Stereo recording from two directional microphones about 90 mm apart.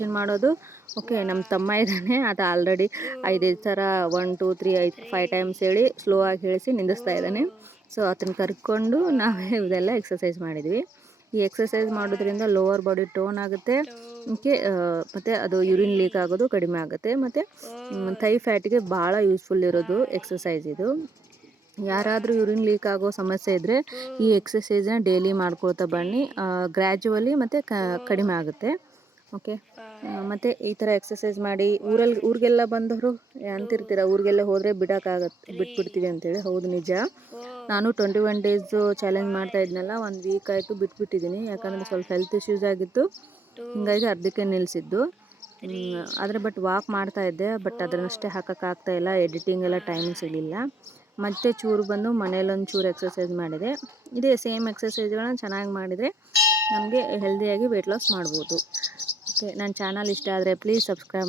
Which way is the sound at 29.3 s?
25° right (ahead or behind).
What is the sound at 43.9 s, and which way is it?
Speech, 30° right (ahead or behind).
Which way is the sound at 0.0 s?
30° right (ahead or behind).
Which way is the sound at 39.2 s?
15° right (ahead or behind).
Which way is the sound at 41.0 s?
25° right (ahead or behind).